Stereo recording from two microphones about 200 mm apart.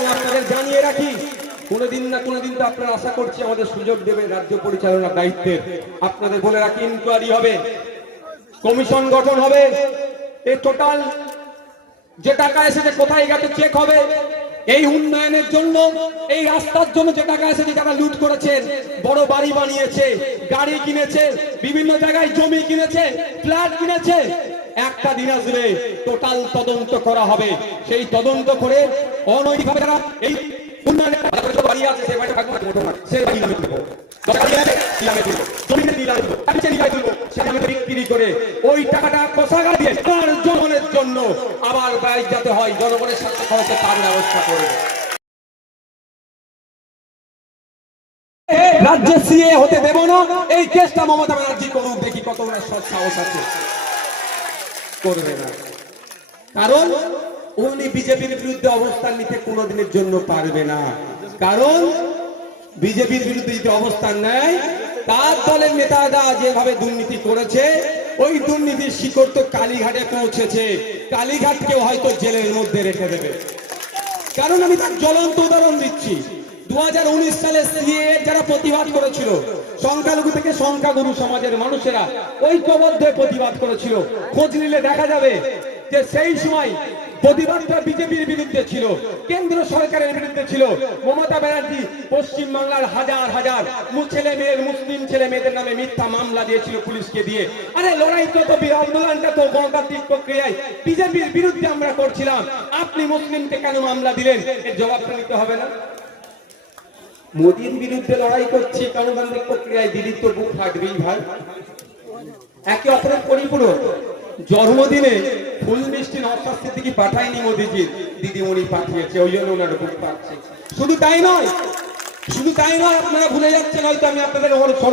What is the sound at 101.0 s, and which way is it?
A man's voice, 40° left (ahead or behind).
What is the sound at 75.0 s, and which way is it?
A man's voice, 35° left (ahead or behind).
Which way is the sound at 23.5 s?
35° left (ahead or behind).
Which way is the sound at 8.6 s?
35° left (ahead or behind).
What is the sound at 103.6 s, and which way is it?
A man's voice, 40° left (ahead or behind).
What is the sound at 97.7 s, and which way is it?
A man's voice, 40° left (ahead or behind).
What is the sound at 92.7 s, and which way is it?
A man's voice, 40° left (ahead or behind).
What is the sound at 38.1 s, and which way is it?
A man's voice, 40° left (ahead or behind).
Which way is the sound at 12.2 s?
35° left (ahead or behind).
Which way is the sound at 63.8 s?
40° left (ahead or behind).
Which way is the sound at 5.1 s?
35° left (ahead or behind).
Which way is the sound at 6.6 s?
35° left (ahead or behind).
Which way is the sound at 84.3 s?
40° left (ahead or behind).